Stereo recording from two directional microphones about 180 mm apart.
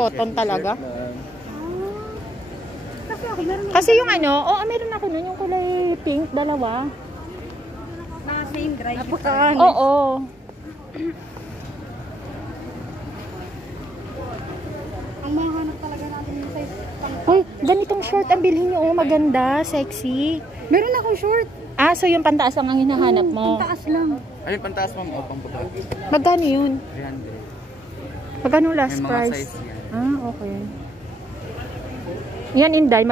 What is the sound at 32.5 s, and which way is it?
Speech, 20° right (ahead or behind).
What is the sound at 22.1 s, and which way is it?
A woman's voice, 15° right (ahead or behind).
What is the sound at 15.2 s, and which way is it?
Speech, 40° right (ahead or behind).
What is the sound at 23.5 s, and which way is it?
Speech, 60° right (ahead or behind).